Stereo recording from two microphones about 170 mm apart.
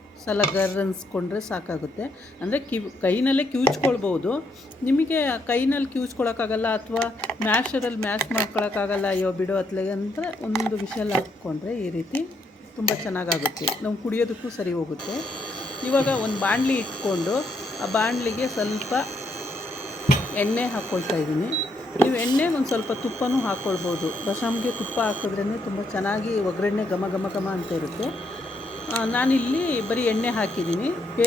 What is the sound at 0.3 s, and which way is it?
Speech, 10° left (ahead or behind).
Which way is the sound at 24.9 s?
10° left (ahead or behind).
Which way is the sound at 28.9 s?
10° left (ahead or behind).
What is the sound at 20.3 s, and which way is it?
Speech, 5° left (ahead or behind).